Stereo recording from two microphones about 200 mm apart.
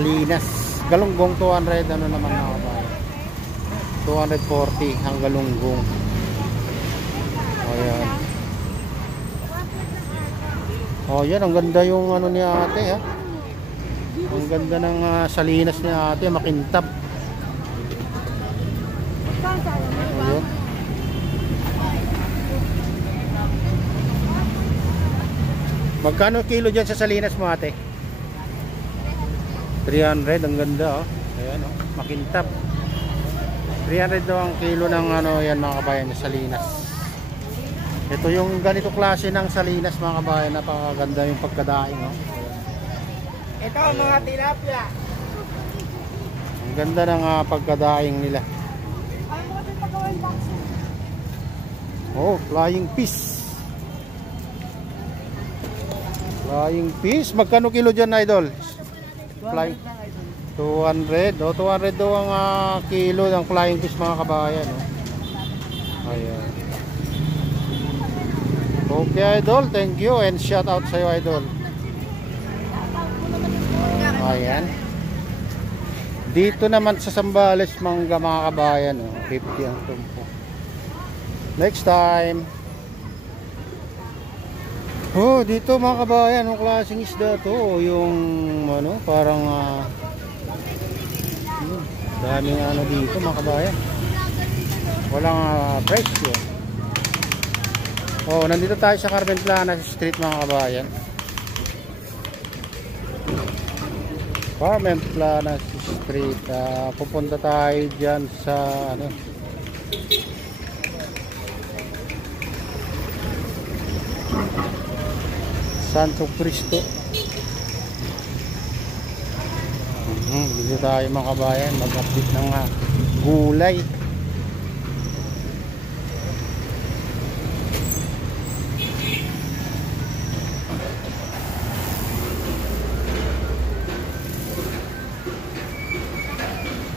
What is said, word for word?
Linas. Galunggong two hundred, ano naman ako ba? two forty ang galunggong. O yan. O yan, ang ganda yung ano ni ate ha. Ang ganda ng uh, salinas ni ate, makintab. Ayun. Magkano kilo dyan sa salinas mo ate? three hundred, ang ganda oh. Ayan oh, makintab. three hundred daw ang kilo ng ano yan mga kabayan, yung salinas. Ito yung ganito klase ng salinas mga kabayan, napakaganda yung pagkadaing oh. Ito ang mga tilapia. Ang ganda ng uh, pagkadaing nila. Oh, flying fish. Flying fish, magkano kilo dyan idol? Flying two hundred, oh, two hundred daw ang uh, kilo ng flying fish mga kabayan oh. Ayan. Okay idol, thank you and shout out sa iyo idol. Ayan. Dito naman sa Zambales mangga mga kabayan oh, fifty ang tumpo. Next time. Oh, dito mga kabayan, ang klaseng isda to, oh, yung ano, parang uh, yun, daming ano dito mga kabayan. Walang uh, presyo. Oh, nandito tayo sa Carmen Plana Street mga kabayan. Carmen Plana Street. Uh, pupunta tayo diyan sa ano, Santo Cristo. Hmm, dito tayo mga kabayan, mag-update ng uh, gulay.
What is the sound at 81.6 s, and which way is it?
Speech, 25° right (ahead or behind).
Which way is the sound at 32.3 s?
10° left (ahead or behind).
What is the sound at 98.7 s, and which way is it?
Speech, 15° left (ahead or behind).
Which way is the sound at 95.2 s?
10° left (ahead or behind).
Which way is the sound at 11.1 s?
5° right (ahead or behind).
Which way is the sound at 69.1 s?
5° left (ahead or behind).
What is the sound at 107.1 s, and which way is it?
Speech, 5° right (ahead or behind).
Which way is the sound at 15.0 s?
30° right (ahead or behind).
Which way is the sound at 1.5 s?
Centre (ahead or behind).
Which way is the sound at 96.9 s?
45° left (ahead or behind).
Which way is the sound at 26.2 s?
25° right (ahead or behind).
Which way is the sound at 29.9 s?
10° left (ahead or behind).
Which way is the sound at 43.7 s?
45° left (ahead or behind).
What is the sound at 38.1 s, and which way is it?
Speech, 10° right (ahead or behind).